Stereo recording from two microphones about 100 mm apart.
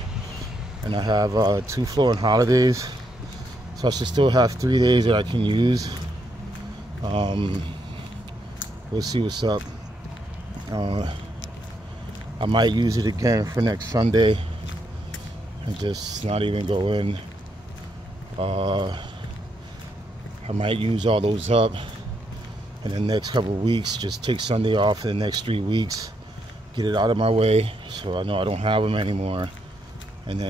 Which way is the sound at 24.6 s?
50° right (ahead or behind).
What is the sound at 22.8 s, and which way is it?
Speech, 55° right (ahead or behind).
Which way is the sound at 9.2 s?
45° right (ahead or behind).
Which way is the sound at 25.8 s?
35° right (ahead or behind).